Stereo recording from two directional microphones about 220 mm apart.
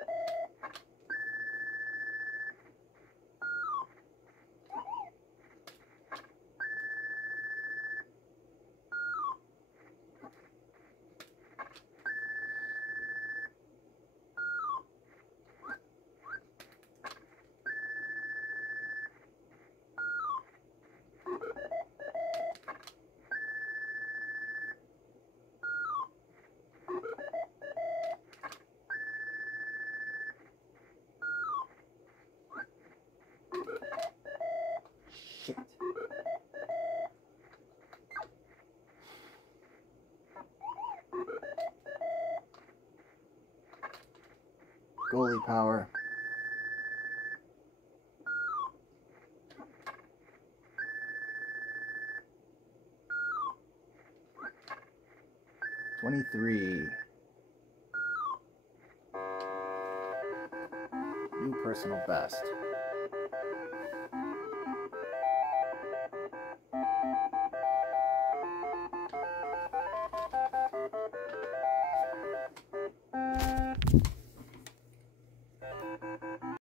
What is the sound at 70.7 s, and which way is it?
Music, 5° right (ahead or behind).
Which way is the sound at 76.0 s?
15° right (ahead or behind).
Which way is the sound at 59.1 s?
Centre (ahead or behind).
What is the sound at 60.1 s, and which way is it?
Music, 10° right (ahead or behind).